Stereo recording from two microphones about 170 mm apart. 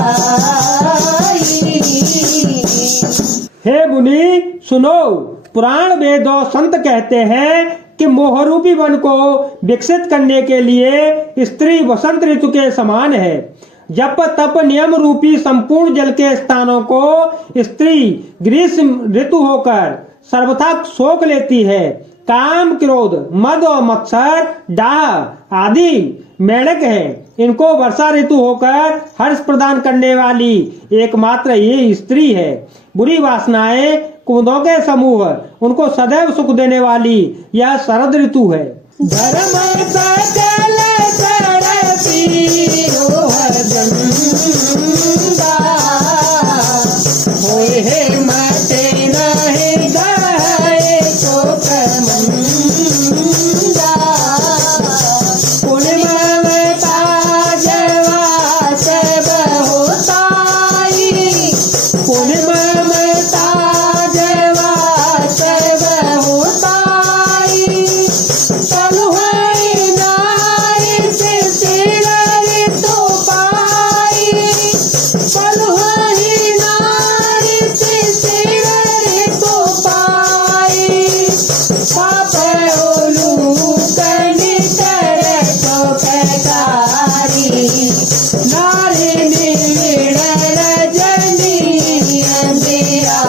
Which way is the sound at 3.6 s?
35° right (ahead or behind).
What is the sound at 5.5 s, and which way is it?
Speech, 35° right (ahead or behind).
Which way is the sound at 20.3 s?
35° right (ahead or behind).